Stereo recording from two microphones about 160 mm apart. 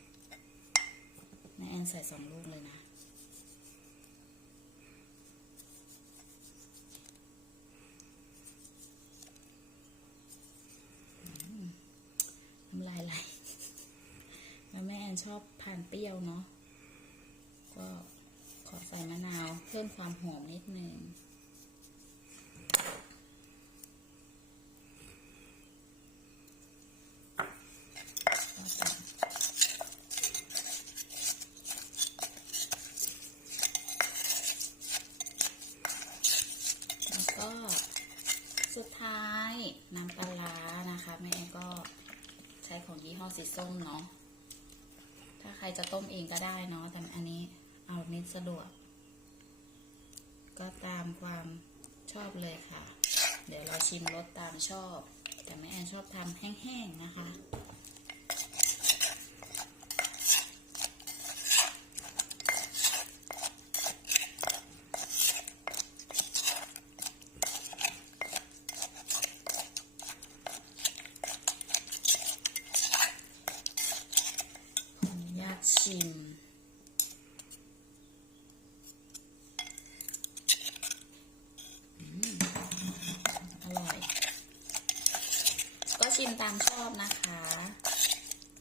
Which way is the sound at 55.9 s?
40° left (ahead or behind).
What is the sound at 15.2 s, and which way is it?
Speech, 40° left (ahead or behind).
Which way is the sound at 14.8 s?
40° left (ahead or behind).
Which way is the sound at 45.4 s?
30° left (ahead or behind).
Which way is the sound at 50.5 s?
45° left (ahead or behind).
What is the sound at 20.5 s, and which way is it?
Speech, 40° left (ahead or behind).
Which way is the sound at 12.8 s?
40° left (ahead or behind).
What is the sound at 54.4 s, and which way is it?
Speech, 25° left (ahead or behind).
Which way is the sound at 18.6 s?
40° left (ahead or behind).